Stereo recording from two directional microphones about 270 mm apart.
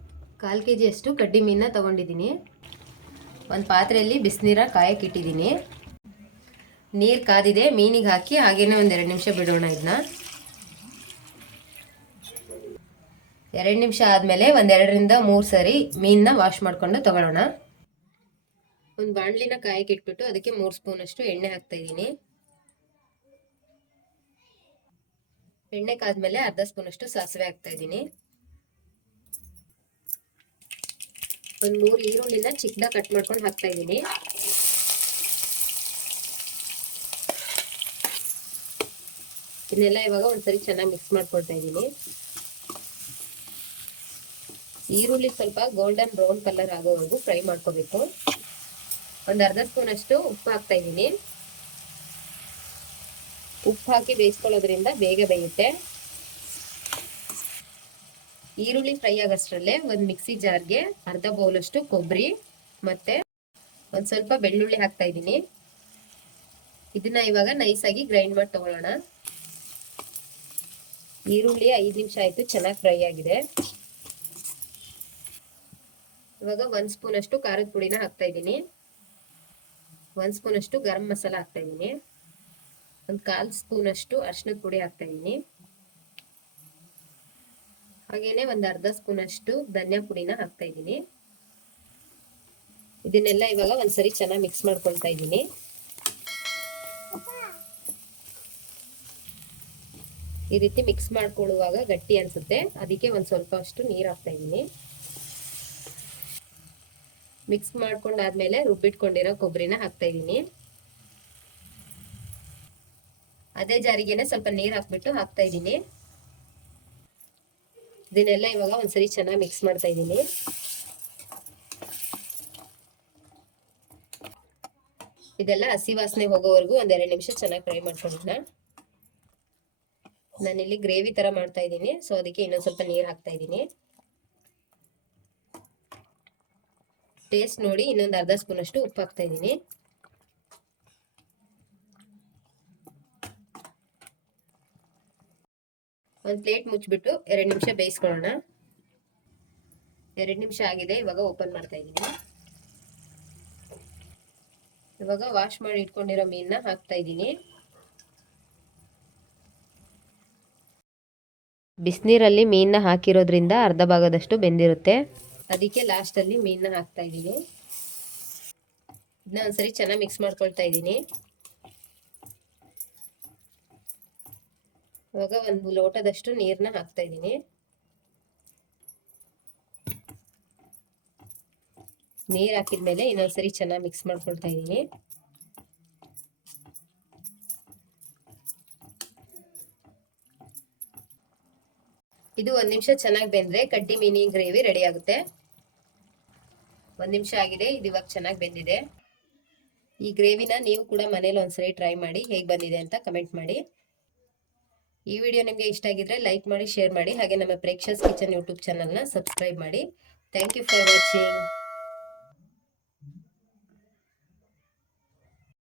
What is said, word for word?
ಕಾಲು K ಜಿಯಷ್ಟು ಕಡ್ಡಿ ಮೀನನ್ನ ತೊಗೊಂಡಿದ್ದೀನಿ. ಒಂದು ಪಾತ್ರೆಯಲ್ಲಿ ಬಿಸಿನೀರ ಕಾಯಕ್ಕೆ ಇಟ್ಟಿದ್ದೀನಿ. ನೀರು ಕಾದಿದೆ, ಮೀನಿಗೆ ಹಾಕಿ ಹಾಗೇನೆ ಒಂದೆರಡು ನಿಮಿಷ ಬಿಡೋಣ. ಇದನ್ನ ಎರಡು ನಿಮಿಷ ಆದಮೇಲೆ ಒಂದೆರಡರಿಂದ ಮೂರು ಸರಿ ಮೀನನ್ನ ವಾಶ್ ಮಾಡಿಕೊಂಡು ತೊಗೊಳ್ಳೋಣ. ಒಂದು ಬಾಣಲಿನ ಕಾಯಕ್ಕೆ ಇಟ್ಬಿಟ್ಟು ಅದಕ್ಕೆ ಮೂರು ಸ್ಪೂನಷ್ಟು ಎಣ್ಣೆ ಹಾಕ್ತಾ ಇದ್ದೀನಿ. ಎಣ್ಣೆ ಕಾದ್ಮೇಲೆ ಅರ್ಧ ಸ್ಪೂನಷ್ಟು ಸಾಸಿವೆ ಹಾಕ್ತಾ ಇದ್ದೀನಿ. ಒಂದು ಮೂರು ಈರುಳ್ಳಿನ ಚಿಕ್ಕದಾಗಿ ಕಟ್ ಮಾಡ್ಕೊಂಡು ಹಾಕ್ತಾ ಇದ್ದೀನಿ. ಇದನ್ನೆಲ್ಲ ಇವಾಗ ಒಂದ್ಸರಿ ಚೆನ್ನಾಗಿ ಮಿಕ್ಸ್ ಮಾಡ್ಕೊಳ್ತಾ ಇದ್ದೀನಿ. ಈರುಳ್ಳಿ ಸ್ವಲ್ಪ ಗೋಲ್ಡನ್ ಬ್ರೌನ್ ಕಲರ್ ಆಗೋವರೆಗೂ ಫ್ರೈ ಮಾಡ್ಕೋಬೇಕು. ಒಂದು ಅರ್ಧ ಸ್ಪೂನ್ ಅಷ್ಟು ಉಪ್ಪು ಹಾಕ್ತಾ ಇದ್ದೀನಿ. ಉಪ್ಪು ಹಾಕಿ ಬೇಯಿಸ್ಕೊಳ್ಳೋದ್ರಿಂದ ಬೇಗ ಬೇಯುತ್ತೆ. ಈರುಳ್ಳಿ ಫ್ರೈ ಆಗೋಷ್ಟರಲ್ಲೇ ಒಂದು ಮಿಕ್ಸಿ ಜಾರ್ಗೆ ಅರ್ಧ ಬೌಲಷ್ಟು ಕೊಬ್ಬರಿ ಮತ್ತೆ ಒಂದು ಸ್ವಲ್ಪ ಬೆಳ್ಳುಳ್ಳಿ ಹಾಕ್ತಾ ಇದ್ದೀನಿ. ಇದನ್ನ ಇವಾಗ ನೈಸಾಗಿ ಗ್ರೈಂಡ್ ಮಾಡಿ ತಗೊಳ್ಳೋಣ. ಈರುಳ್ಳಿ ಐದು ನಿಮಿಷ ಆಯ್ತು, ಚೆನ್ನಾಗಿ ಫ್ರೈ ಆಗಿದೆ. ಇವಾಗ ಒಂದ್ ಸ್ಪೂನ್ ಅಷ್ಟು ಖಾರದ ಪುಡಿನ ಹಾಕ್ತಾ ಇದ್ದೀನಿ. ಒಂದ್ ಸ್ಪೂನ್ ಅಷ್ಟು ಗರಂ ಮಸಾಲ ಹಾಕ್ತಾ ಇದ್ದೀನಿ. ಒಂದು ಕಾಲ್ ಸ್ಪೂನ್ ಅಷ್ಟು ಅರಿಶಿನದ ಪುಡಿ ಹಾಕ್ತಾ ಇದ್ದೀನಿ. ಹಾಗೇನೆ ಒಂದು ಅರ್ಧ ಸ್ಪೂನ್ ಅಷ್ಟು ಧನಿಯಾ ಪುಡಿನ ಹಾಕ್ತಾ ಇದ್ದೀನಿ. ಇದನ್ನೆಲ್ಲ ಇವಾಗ ಒಂದ್ಸರಿ ಚೆನ್ನಾಗಿ ಮಿಕ್ಸ್ ಮಾಡ್ಕೊಳ್ತಾ ಇದ್ದೀನಿ. ಈ ರೀತಿ ಮಿಕ್ಸ್ ಮಾಡ್ಕೊಳ್ಳುವಾಗ ಗಟ್ಟಿ ಅನ್ಸುತ್ತೆ, ಅದಕ್ಕೆ ಒಂದ್ ಸ್ವಲ್ಪ ಅಷ್ಟು ನೀರು ಹಾಕ್ತಾ ಇದ್ದೀನಿ. ಮಿಕ್ಸ್ ಮಾಡ್ಕೊಂಡಾದ್ಮೇಲೆ ರುಬ್ಬಿಟ್ಕೊಂಡಿರೋ ಕೊಬ್ಬರಿನ ಹಾಕ್ತಾ ಇದ್ದೀನಿ. ಅದೇ ಜಾರಿಗೆನೆ ಸ್ವಲ್ಪ ನೀರು ಹಾಕ್ಬಿಟ್ಟು ಹಾಕ್ತಾ ಇದ್ದೀನಿ. ಇದನ್ನೆಲ್ಲ ಇವಾಗ ಒಂದ್ಸರಿ ಚೆನ್ನಾಗಿ ಮಿಕ್ಸ್ ಮಾಡ್ತಾ ಇದ್ದೀನಿ. ಇದೆಲ್ಲ ಹಸಿ ವಾಸನೆ ಹೋಗೋವರೆಗೂ ಒಂದೆರಡು ನಿಮಿಷ ಚೆನ್ನಾಗಿ ಫ್ರೈ ಮಾಡ್ಕೊಳ್ಳೋಣ. ನಾನಿಲ್ಲಿ ಗ್ರೇವಿ ತರ ಮಾಡ್ತಾ ಇದ್ದೀನಿ, ಸೊ ಅದಕ್ಕೆ ಇನ್ನೊಂದ್ ಸ್ವಲ್ಪ ನೀರು ಹಾಕ್ತಾ ಇದ್ದೀನಿ. ಟೇಸ್ಟ್ ನೋಡಿ ಇನ್ನೊಂದು ಅರ್ಧ ಸ್ಪೂನ್ ಅಷ್ಟು ಉಪ್ಪು ಹಾಕ್ತಾ ಇದ್ದೀನಿ. ಒಂದು ಪ್ಲೇಟ್ ಮುಚ್ಚಿಬಿಟ್ಟು ಎರಡು ನಿಮಿಷ ಬೇಯಿಸ್ಕೊಳ್ಳೋಣ. ಎರಡು ನಿಮಿಷ ಆಗಿದೆ, ಇವಾಗ ಓಪನ್ ಮಾಡ್ತಾ ಇದ್ದೀನಿ. ಇವಾಗ ವಾಶ್ ಮಾಡಿ ಇಟ್ಕೊಂಡಿರೋ ಮೀನನ್ನ ಹಾಕ್ತಾ ಇದ್ದೀನಿ. ಬಿಸಿನೀರಲ್ಲಿ ಮೀನನ್ನ ಹಾಕಿರೋದ್ರಿಂದ ಅರ್ಧ ಭಾಗದಷ್ಟು ಬೆಂದಿರುತ್ತೆ, ಅದಕ್ಕೆ ಲಾಸ್ಟ್ ಅಲ್ಲಿ ಮೀನನ್ನ ಹಾಕ್ತಾ ಇದ್ದೀನಿ. ಇದನ್ನ ಒಂದ್ಸರಿ ಚೆನ್ನಾಗಿ ಮಿಕ್ಸ್ ಮಾಡ್ಕೊಳ್ತಾ ಇದ್ದೀನಿ. ಇವಾಗ ಒಂದು ಲೋಟದಷ್ಟು ನೀರನ್ನ ಹಾಕ್ತಾ ಇದ್ದೀನಿ. ನೀರು ಹಾಕಿದ್ಮೇಲೆ ಇನ್ನೊಂದ್ಸರಿ ಚೆನ್ನಾಗಿ ಮಿಕ್ಸ್ ಮಾಡ್ಕೊಳ್ತಾ ಇದ್ದೀನಿ. ಇದು ಒಂದ್ ನಿಮಿಷ ಚೆನ್ನಾಗಿ ಬೆಂದ್ರೆ ಕಡ್ಡಿ ಮೀನಿ ಗ್ರೇವಿ ರೆಡಿ ಆಗುತ್ತೆ. ಒಂದ್ ನಿಮಿಷ ಆಗಿದೆ, ಇದು ಇವಾಗ ಚೆನ್ನಾಗಿ ಬೆಂದಿದೆ. ಈ ಗ್ರೇವಿನ ನೀವು ಕೂಡ ಮನೇಲಿ ಒಂದ್ಸರಿ ಟ್ರೈ ಮಾಡಿ ಹೇಗೆ ಬಂದಿದೆ ಅಂತ ಕಮೆಂಟ್ ಮಾಡಿ. ಈ ವಿಡಿಯೋ ನಿಮಗೆ ಇಷ್ಟ ಆಗಿದ್ರೆ ಲೈಕ್ ಮಾಡಿ, ಶೇರ್ ಮಾಡಿ, ಹಾಗೆ ನಮ್ಮ ಪ್ರೇಕ್ಷಸ್ ಕಿಚನ್ ಯೂಟ್ಯೂಬ್ ಚಾನಲ್ನ ಸಬ್ಸ್ಕ್ರೈಬ್ ಮಾಡಿ. Thank you for watching.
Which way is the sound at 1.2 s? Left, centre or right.
Right.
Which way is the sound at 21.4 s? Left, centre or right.
Right.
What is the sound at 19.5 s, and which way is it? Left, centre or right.
Speech, right.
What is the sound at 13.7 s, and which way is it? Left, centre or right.
Speech, right.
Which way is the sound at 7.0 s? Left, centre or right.
Right.